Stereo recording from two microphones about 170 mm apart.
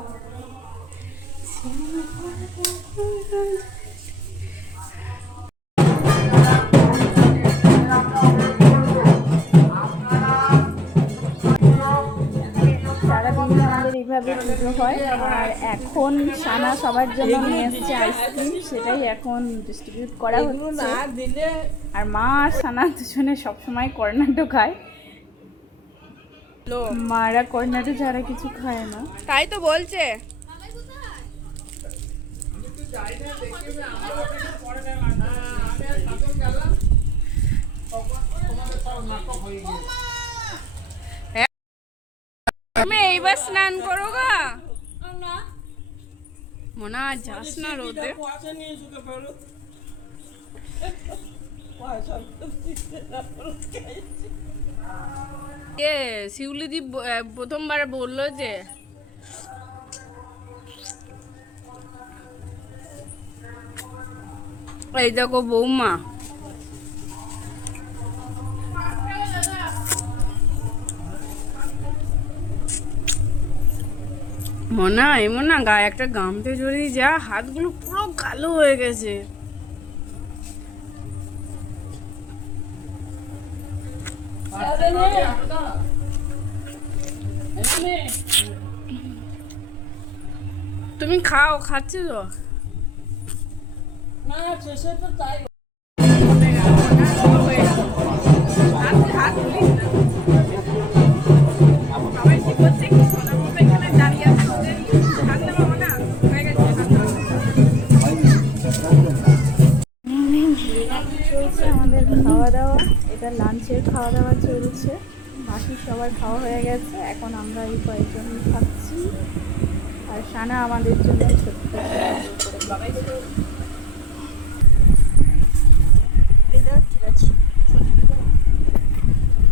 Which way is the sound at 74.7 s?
5° left (ahead or behind).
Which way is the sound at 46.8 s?
5° left (ahead or behind).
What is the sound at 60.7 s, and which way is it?
Bird, 5° left (ahead or behind).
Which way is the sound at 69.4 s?
15° left (ahead or behind).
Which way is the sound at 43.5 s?
Centre (ahead or behind).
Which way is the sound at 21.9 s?
15° left (ahead or behind).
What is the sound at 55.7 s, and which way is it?
Speech, 5° left (ahead or behind).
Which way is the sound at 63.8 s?
20° left (ahead or behind).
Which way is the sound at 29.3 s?
5° right (ahead or behind).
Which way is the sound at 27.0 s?
15° left (ahead or behind).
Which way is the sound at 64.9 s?
10° left (ahead or behind).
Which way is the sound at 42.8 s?
5° left (ahead or behind).